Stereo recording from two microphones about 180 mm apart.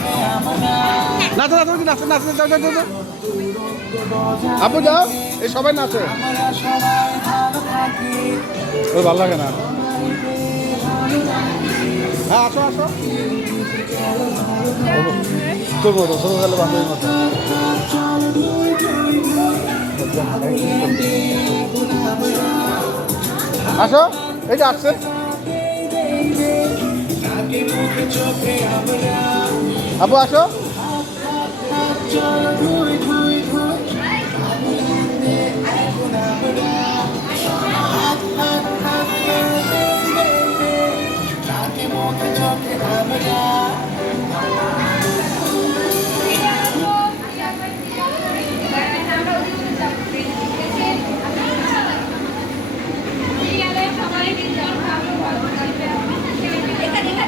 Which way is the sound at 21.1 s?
30° right (ahead or behind).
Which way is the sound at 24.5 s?
5° left (ahead or behind).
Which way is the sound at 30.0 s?
5° left (ahead or behind).